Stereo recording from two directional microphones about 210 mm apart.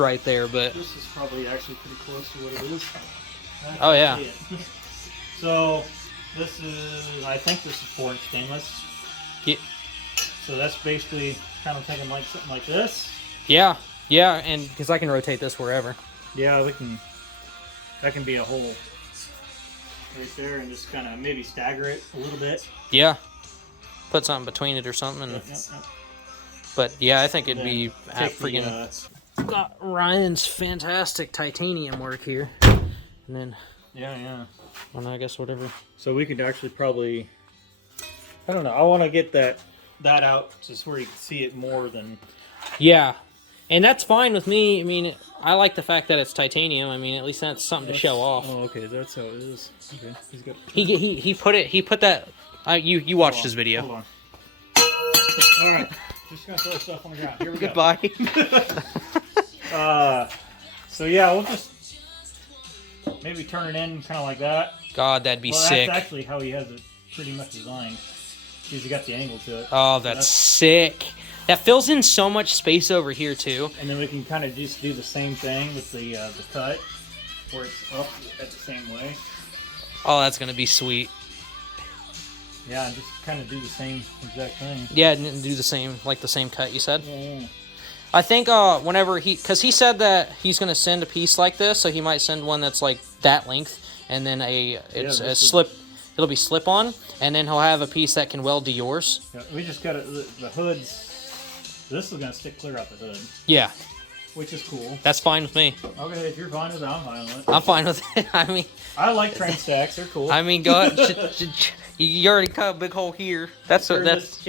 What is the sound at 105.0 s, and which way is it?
Speech, 15° right (ahead or behind).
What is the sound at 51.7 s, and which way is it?
Speech, 10° right (ahead or behind).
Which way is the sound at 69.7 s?
Centre (ahead or behind).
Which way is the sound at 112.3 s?
15° left (ahead or behind).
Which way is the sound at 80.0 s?
Centre (ahead or behind).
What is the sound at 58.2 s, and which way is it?
Speech, 50° right (ahead or behind).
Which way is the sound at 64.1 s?
15° left (ahead or behind).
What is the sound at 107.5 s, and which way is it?
Speech, 10° right (ahead or behind).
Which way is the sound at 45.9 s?
25° left (ahead or behind).